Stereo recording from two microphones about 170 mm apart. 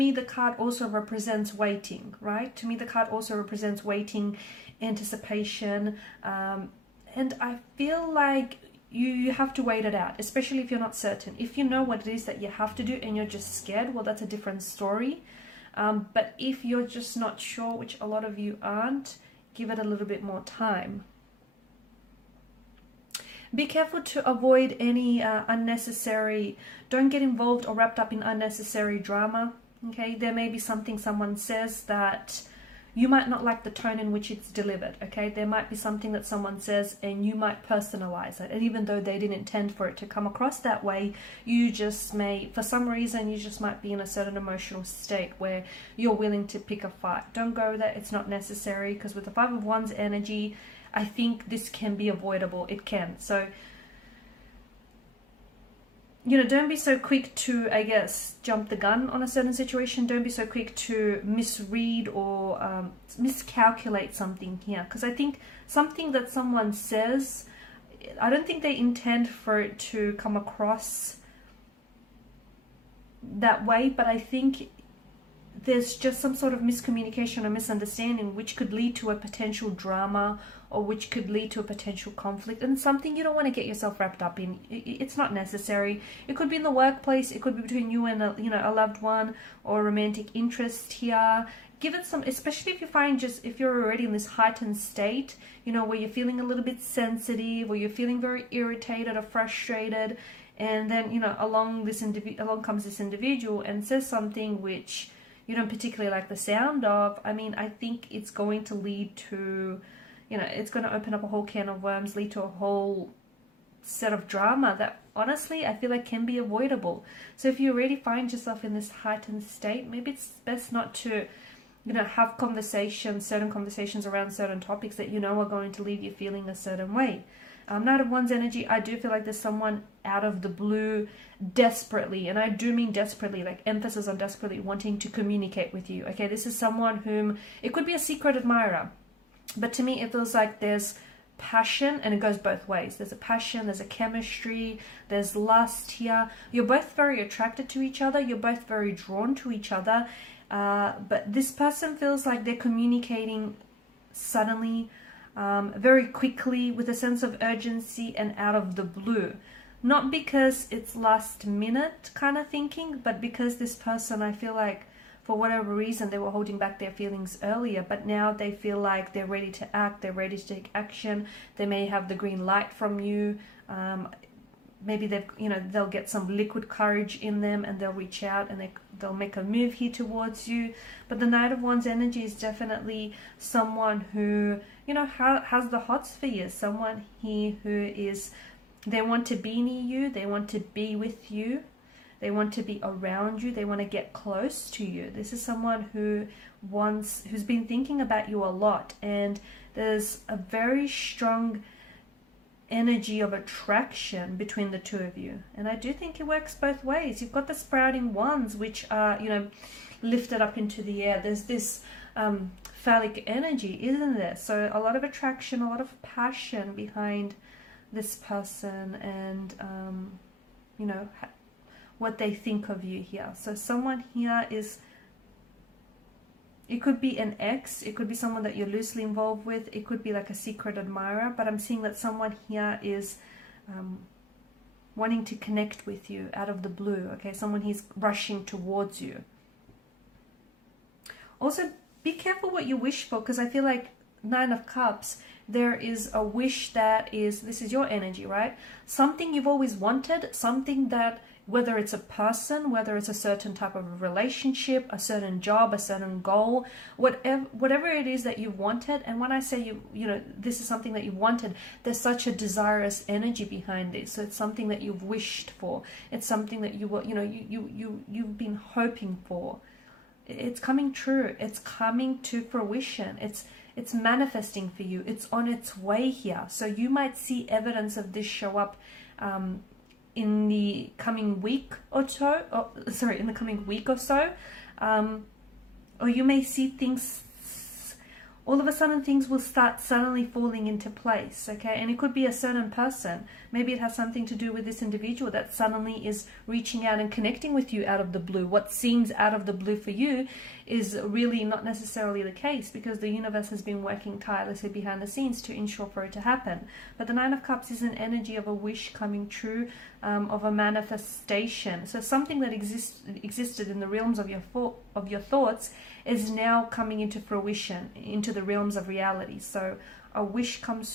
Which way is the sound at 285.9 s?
50° right (ahead or behind).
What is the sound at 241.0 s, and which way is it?
Speech, 50° right (ahead or behind).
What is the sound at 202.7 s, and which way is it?
Speech, 50° right (ahead or behind).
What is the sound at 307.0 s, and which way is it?
Speech, 50° right (ahead or behind).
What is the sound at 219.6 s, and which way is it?
Speech, 55° right (ahead or behind).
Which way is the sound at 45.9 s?
50° right (ahead or behind).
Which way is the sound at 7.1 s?
55° right (ahead or behind).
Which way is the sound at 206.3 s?
50° right (ahead or behind).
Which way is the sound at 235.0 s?
50° right (ahead or behind).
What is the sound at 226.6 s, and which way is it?
Speech, 55° right (ahead or behind).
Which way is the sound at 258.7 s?
50° right (ahead or behind).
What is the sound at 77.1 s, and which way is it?
A woman's voice, 50° right (ahead or behind).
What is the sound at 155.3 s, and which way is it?
Speech, 50° right (ahead or behind).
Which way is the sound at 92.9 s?
50° right (ahead or behind).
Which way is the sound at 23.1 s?
45° right (ahead or behind).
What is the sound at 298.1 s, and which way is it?
Speech, 55° right (ahead or behind).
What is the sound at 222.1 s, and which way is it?
Speech, 50° right (ahead or behind).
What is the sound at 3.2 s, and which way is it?
Speech, 50° right (ahead or behind).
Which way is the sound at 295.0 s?
50° right (ahead or behind).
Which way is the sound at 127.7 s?
50° right (ahead or behind).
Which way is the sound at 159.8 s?
50° right (ahead or behind).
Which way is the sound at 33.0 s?
50° right (ahead or behind).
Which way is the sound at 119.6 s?
50° right (ahead or behind).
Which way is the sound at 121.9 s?
50° right (ahead or behind).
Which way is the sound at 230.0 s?
50° right (ahead or behind).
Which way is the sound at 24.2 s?
50° right (ahead or behind).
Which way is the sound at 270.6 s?
45° right (ahead or behind).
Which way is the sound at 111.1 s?
45° right (ahead or behind).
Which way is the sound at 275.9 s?
50° right (ahead or behind).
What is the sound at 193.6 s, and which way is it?
Speech, 50° right (ahead or behind).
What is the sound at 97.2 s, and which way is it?
Speech, 50° right (ahead or behind).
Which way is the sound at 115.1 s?
50° right (ahead or behind).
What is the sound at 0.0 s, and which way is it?
Speech, 50° right (ahead or behind).